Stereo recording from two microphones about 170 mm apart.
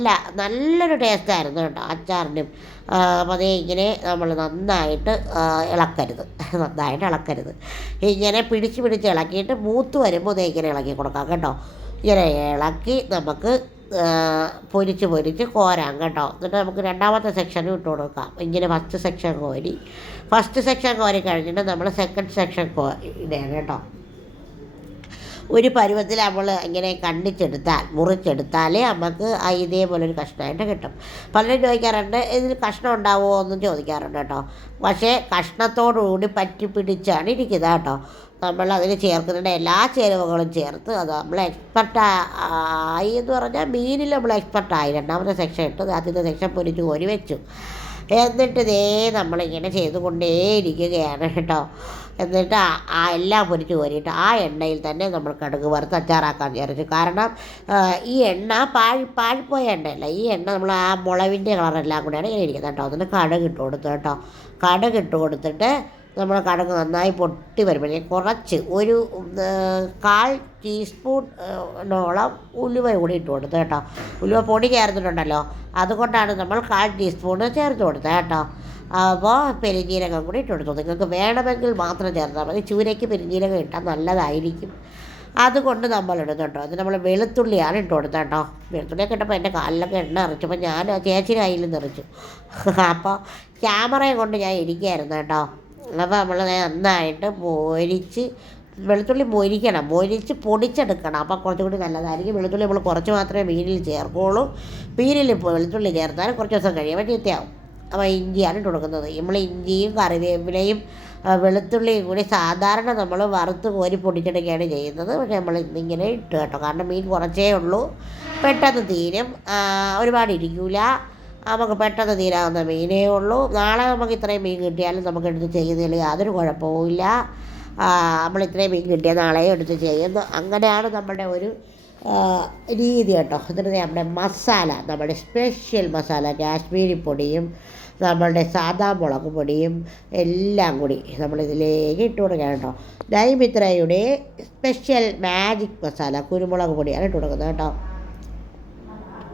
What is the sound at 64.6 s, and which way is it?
A woman's voice, centre (ahead or behind).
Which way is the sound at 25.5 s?
Centre (ahead or behind).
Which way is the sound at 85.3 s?
Centre (ahead or behind).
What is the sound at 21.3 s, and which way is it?
Speech, centre (ahead or behind).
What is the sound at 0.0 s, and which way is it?
A woman's voice, centre (ahead or behind).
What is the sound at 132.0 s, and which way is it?
A woman's voice, 35° left (ahead or behind).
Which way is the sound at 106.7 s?
Centre (ahead or behind).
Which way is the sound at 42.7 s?
Centre (ahead or behind).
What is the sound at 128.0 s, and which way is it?
A woman's voice, centre (ahead or behind).